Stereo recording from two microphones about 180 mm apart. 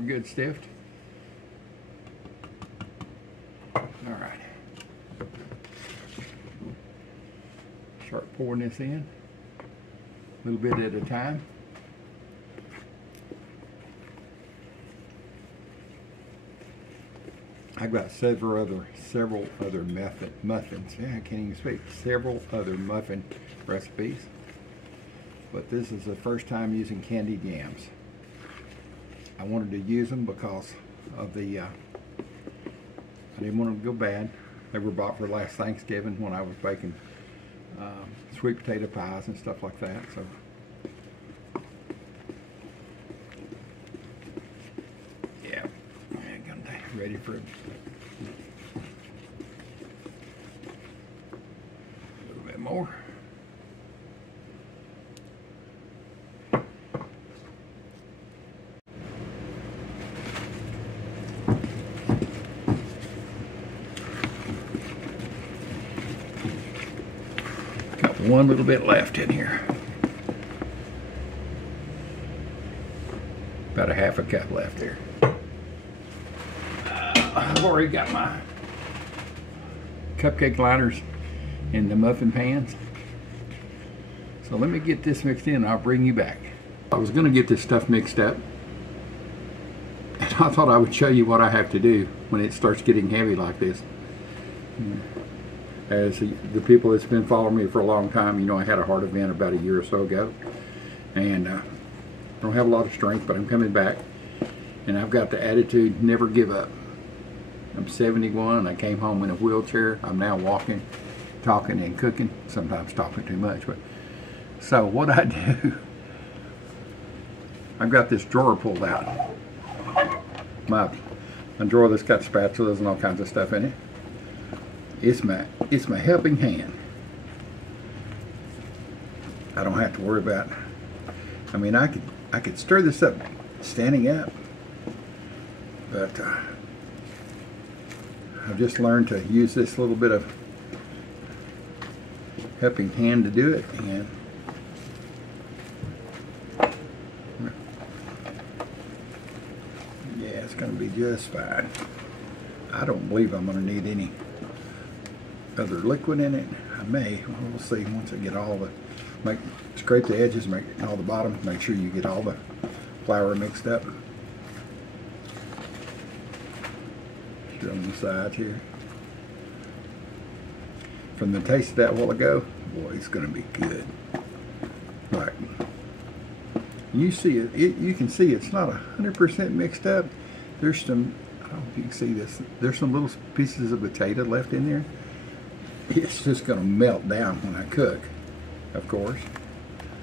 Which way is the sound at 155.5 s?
25° right (ahead or behind).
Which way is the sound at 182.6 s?
20° right (ahead or behind).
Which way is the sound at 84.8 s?
50° right (ahead or behind).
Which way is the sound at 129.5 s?
20° right (ahead or behind).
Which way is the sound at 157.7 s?
25° right (ahead or behind).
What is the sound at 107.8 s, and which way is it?
Speech, 30° right (ahead or behind).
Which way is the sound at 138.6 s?
20° right (ahead or behind).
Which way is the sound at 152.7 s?
25° right (ahead or behind).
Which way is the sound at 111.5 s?
20° right (ahead or behind).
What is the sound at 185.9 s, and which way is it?
Speech, 25° right (ahead or behind).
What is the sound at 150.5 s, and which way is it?
Speech, 25° right (ahead or behind).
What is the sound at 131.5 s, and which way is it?
Speech, 20° right (ahead or behind).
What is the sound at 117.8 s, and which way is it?
Speech, 15° right (ahead or behind).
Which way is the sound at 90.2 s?
25° right (ahead or behind).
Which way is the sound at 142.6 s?
25° right (ahead or behind).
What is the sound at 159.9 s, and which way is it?
Speech, 25° right (ahead or behind).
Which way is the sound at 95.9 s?
25° right (ahead or behind).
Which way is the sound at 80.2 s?
50° right (ahead or behind).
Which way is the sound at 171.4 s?
25° right (ahead or behind).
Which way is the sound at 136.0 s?
25° right (ahead or behind).